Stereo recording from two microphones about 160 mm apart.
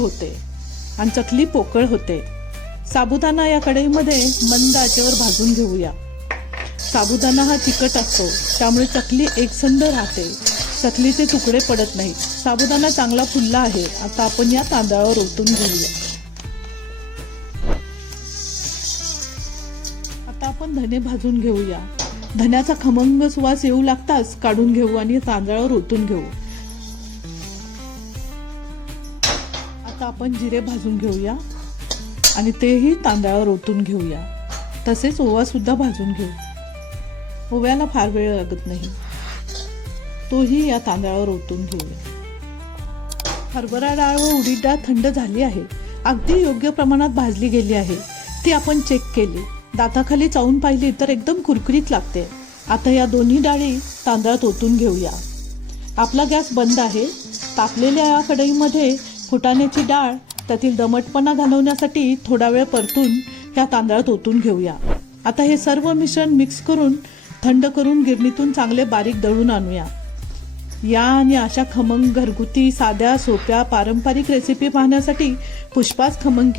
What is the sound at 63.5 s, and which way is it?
Speech, 50° left (ahead or behind).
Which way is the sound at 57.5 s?
45° left (ahead or behind).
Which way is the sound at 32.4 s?
55° left (ahead or behind).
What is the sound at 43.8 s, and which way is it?
Speech, 60° left (ahead or behind).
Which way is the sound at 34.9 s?
65° left (ahead or behind).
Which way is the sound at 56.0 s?
45° left (ahead or behind).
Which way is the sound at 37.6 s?
60° left (ahead or behind).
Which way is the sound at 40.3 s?
55° left (ahead or behind).